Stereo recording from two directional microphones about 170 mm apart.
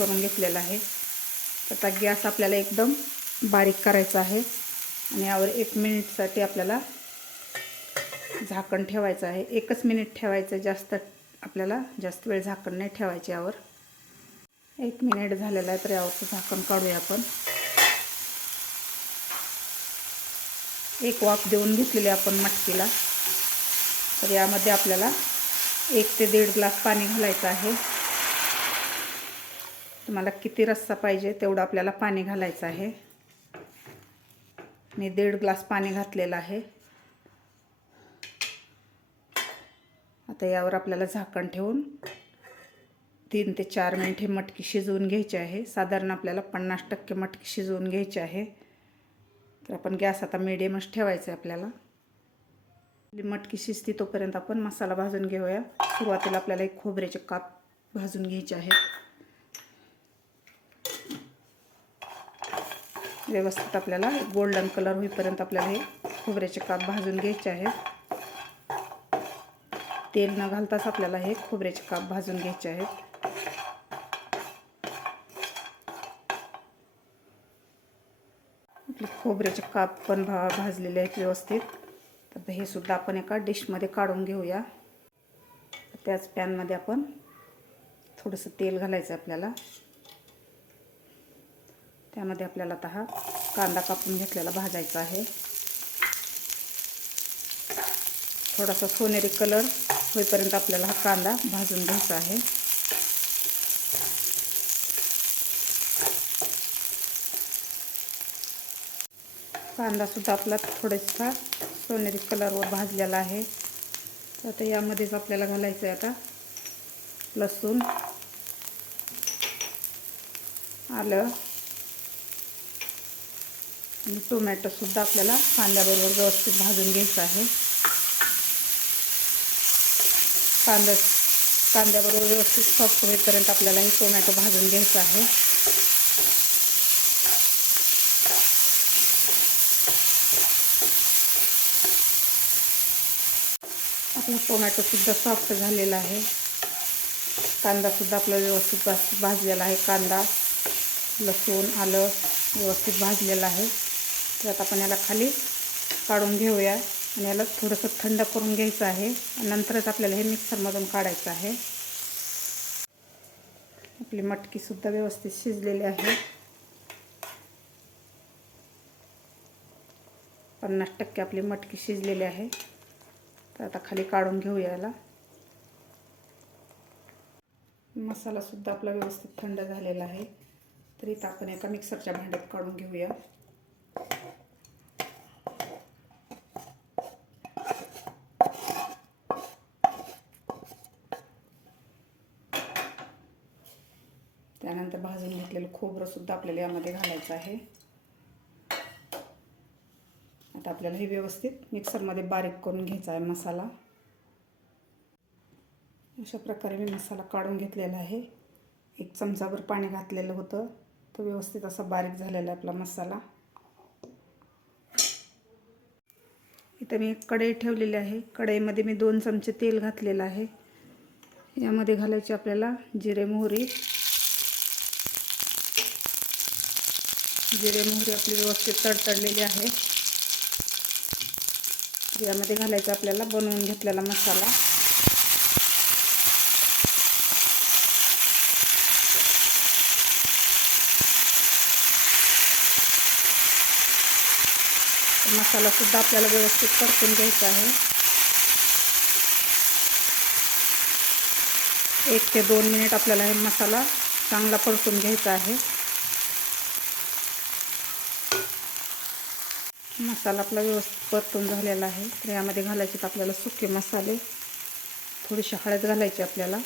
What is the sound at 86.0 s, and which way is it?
Speech, 10° left (ahead or behind).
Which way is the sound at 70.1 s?
10° left (ahead or behind).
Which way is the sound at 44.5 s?
5° right (ahead or behind).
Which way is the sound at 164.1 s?
5° right (ahead or behind).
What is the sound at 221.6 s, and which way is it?
Speech, 45° left (ahead or behind).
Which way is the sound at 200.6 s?
40° right (ahead or behind).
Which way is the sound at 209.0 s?
20° right (ahead or behind).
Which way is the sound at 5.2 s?
Centre (ahead or behind).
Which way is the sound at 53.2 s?
5° left (ahead or behind).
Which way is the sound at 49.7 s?
Centre (ahead or behind).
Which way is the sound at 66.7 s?
5° left (ahead or behind).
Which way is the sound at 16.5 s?
30° left (ahead or behind).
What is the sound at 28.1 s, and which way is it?
Ratchet, 5° right (ahead or behind).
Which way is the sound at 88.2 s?
5° left (ahead or behind).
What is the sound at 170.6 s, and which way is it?
Speech, 10° right (ahead or behind).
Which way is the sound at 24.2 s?
5° right (ahead or behind).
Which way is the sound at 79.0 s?
Centre (ahead or behind).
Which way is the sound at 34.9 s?
Centre (ahead or behind).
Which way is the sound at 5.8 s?
5° left (ahead or behind).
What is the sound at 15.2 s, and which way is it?
Frying, 10° left (ahead or behind).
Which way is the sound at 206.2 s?
40° right (ahead or behind).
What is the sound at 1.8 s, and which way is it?
A woman's voice, 5° left (ahead or behind).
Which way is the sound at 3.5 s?
55° left (ahead or behind).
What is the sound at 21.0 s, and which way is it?
A woman's voice, centre (ahead or behind).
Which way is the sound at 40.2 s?
20° left (ahead or behind).